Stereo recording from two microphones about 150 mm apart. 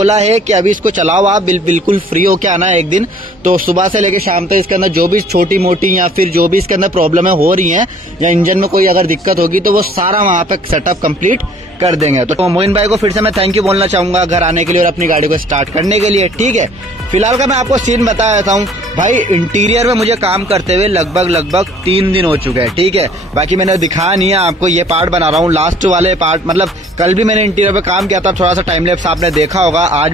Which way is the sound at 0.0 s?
45° right (ahead or behind).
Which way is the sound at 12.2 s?
40° right (ahead or behind).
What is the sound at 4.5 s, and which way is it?
A man's voice, 70° right (ahead or behind).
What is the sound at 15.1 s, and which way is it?
Speech, 60° right (ahead or behind).